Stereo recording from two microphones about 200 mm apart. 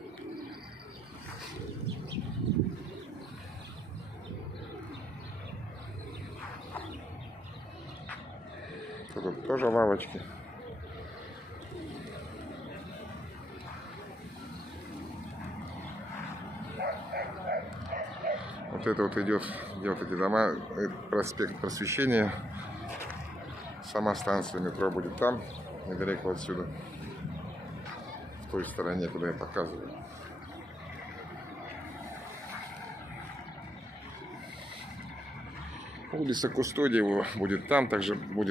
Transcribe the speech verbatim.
Тут тоже лавочки. Вот это вот идет, где вот эти дома, проспект Просвещения. Сама станция метро будет там, недалеко отсюда, в той стороне, куда я показываю. Улица Кустодиева будет там, также будет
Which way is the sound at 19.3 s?
5° right (ahead or behind).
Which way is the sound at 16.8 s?
50° right (ahead or behind).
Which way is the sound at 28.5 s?
5° left (ahead or behind).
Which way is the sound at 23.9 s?
Centre (ahead or behind).